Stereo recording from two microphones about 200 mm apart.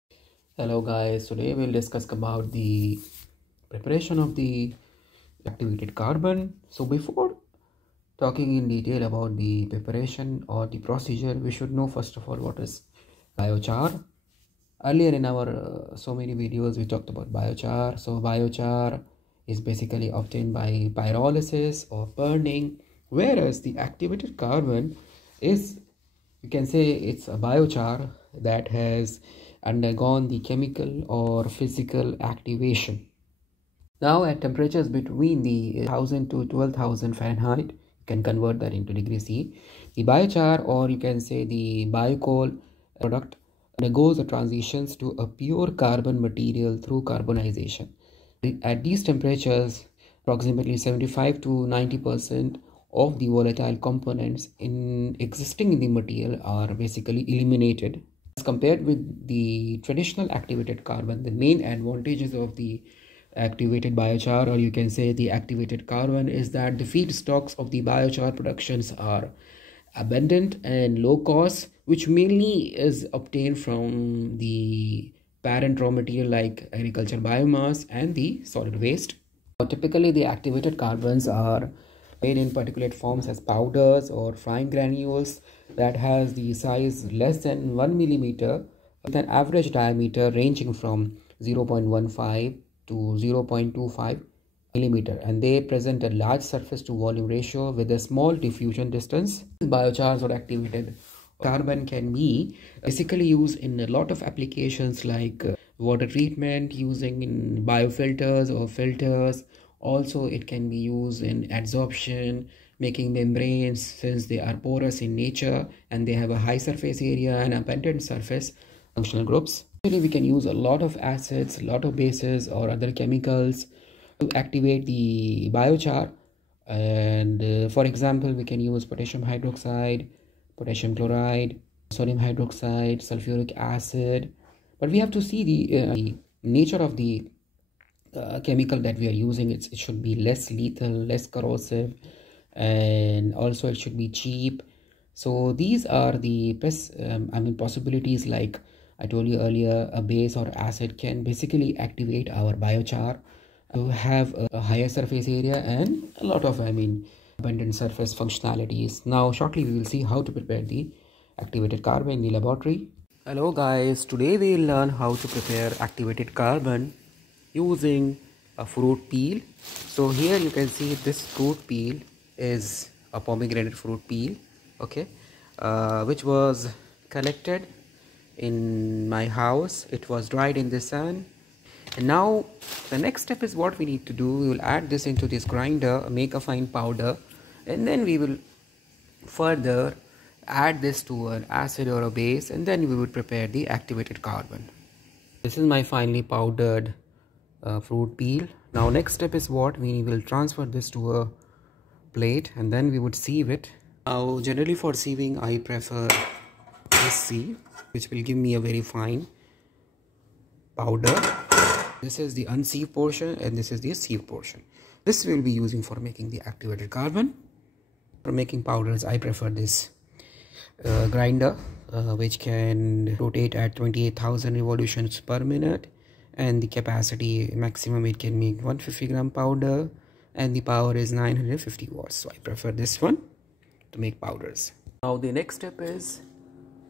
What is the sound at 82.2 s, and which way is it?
Speech, 40° left (ahead or behind).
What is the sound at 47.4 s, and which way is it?
Speech, 30° left (ahead or behind).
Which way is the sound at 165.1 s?
Centre (ahead or behind).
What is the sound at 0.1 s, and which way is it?
Speech, 25° left (ahead or behind).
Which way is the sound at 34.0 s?
5° right (ahead or behind).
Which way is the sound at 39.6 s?
30° left (ahead or behind).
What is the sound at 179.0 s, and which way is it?
Speech, centre (ahead or behind).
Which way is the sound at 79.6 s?
25° left (ahead or behind).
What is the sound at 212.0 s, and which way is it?
Speech, 10° right (ahead or behind).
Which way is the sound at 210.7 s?
15° right (ahead or behind).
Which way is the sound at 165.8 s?
15° right (ahead or behind).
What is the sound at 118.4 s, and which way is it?
Speech, 35° left (ahead or behind).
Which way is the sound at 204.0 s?
15° right (ahead or behind).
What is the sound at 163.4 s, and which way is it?
Speech, 20° right (ahead or behind).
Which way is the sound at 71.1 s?
40° left (ahead or behind).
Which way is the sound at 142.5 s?
35° left (ahead or behind).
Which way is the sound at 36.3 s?
25° left (ahead or behind).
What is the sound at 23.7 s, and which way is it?
Speech, 35° left (ahead or behind).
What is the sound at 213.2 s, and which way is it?
Speech, 10° right (ahead or behind).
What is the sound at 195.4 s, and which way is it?
Speech, 15° left (ahead or behind).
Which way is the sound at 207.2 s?
10° right (ahead or behind).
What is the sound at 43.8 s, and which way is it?
Speech, 30° left (ahead or behind).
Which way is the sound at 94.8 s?
30° left (ahead or behind).